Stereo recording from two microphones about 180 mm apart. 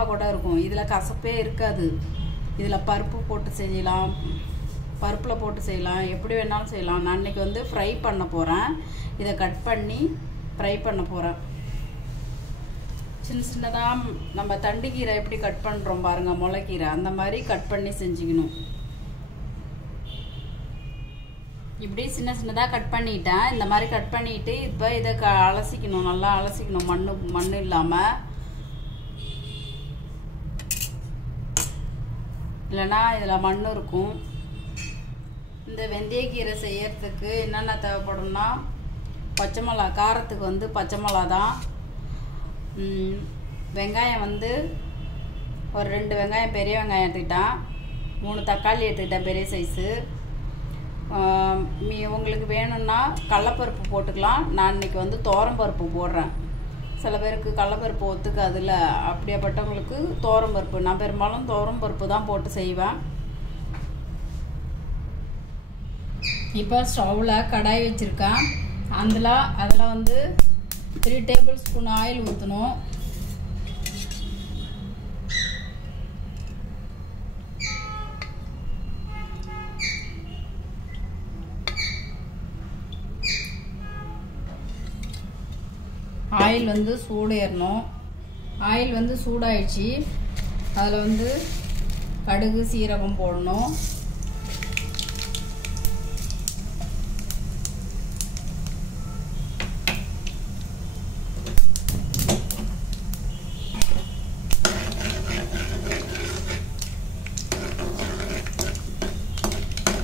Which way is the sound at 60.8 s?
35° left (ahead or behind).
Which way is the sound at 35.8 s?
40° left (ahead or behind).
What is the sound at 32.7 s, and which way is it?
A woman's voice, 35° left (ahead or behind).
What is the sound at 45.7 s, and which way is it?
A woman's voice, 35° left (ahead or behind).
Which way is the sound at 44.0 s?
35° left (ahead or behind).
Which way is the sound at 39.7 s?
35° left (ahead or behind).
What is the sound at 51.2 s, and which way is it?
A woman's voice, 35° left (ahead or behind).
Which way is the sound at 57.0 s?
35° left (ahead or behind).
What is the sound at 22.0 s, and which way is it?
A woman's voice, 30° left (ahead or behind).